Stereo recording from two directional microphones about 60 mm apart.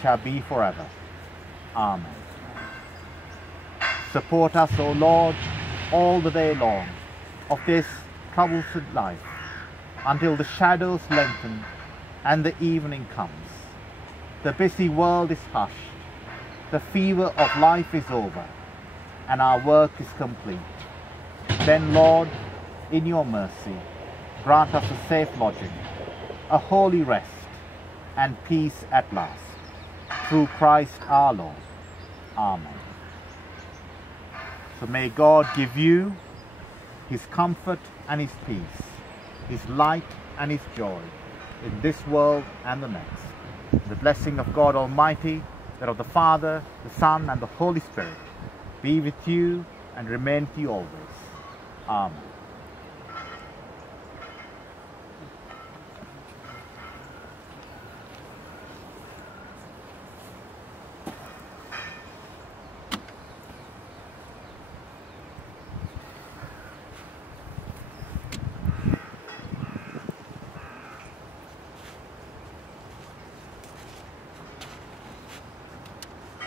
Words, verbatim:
shall be forever. Amen. Support us, O Lord, all the day long of this troublesome life, until the shadows lengthen and the evening comes. The busy world is hushed, the fever of life is over, and our work is complete. Then, Lord, in your mercy, grant us a safe lodging, a holy rest, and peace at last. Through Christ our Lord. Amen. So may God give you his comfort and his peace, his light and his joy in this world and the next. The blessing of God Almighty, that of the Father, the Son, and the Holy Spirit, be with you and remain with you always. Amen.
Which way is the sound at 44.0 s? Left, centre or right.
Left.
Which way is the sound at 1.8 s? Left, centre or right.
Left.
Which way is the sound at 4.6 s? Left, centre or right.
Right.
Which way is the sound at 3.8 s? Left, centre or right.
Left.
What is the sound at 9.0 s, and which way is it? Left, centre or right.
Crow, left.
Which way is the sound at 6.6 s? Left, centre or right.
Left.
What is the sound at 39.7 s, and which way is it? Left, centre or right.
Speech, left.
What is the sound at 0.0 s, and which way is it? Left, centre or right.
Speech, left.